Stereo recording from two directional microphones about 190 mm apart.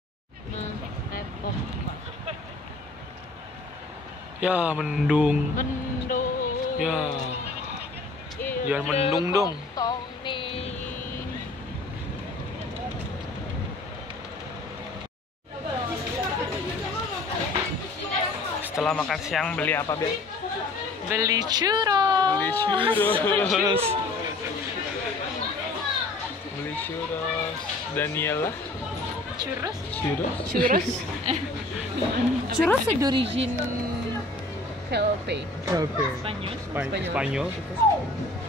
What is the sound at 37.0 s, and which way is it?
Speech, 5° right (ahead or behind).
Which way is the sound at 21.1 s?
20° right (ahead or behind).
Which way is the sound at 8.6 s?
10° right (ahead or behind).